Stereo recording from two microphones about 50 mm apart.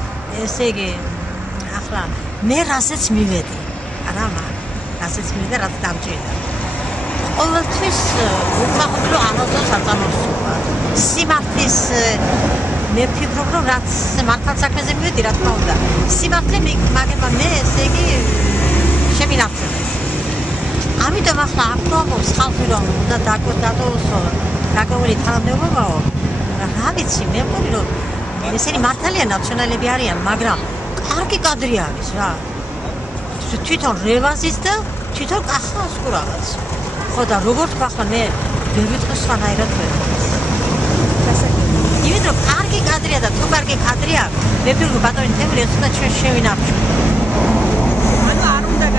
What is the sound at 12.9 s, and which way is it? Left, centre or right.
Speech, centre.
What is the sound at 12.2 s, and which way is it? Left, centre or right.
Speech, right.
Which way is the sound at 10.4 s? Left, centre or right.
Centre.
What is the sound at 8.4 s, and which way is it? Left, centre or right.
Speech, left.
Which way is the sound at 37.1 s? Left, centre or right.
Centre.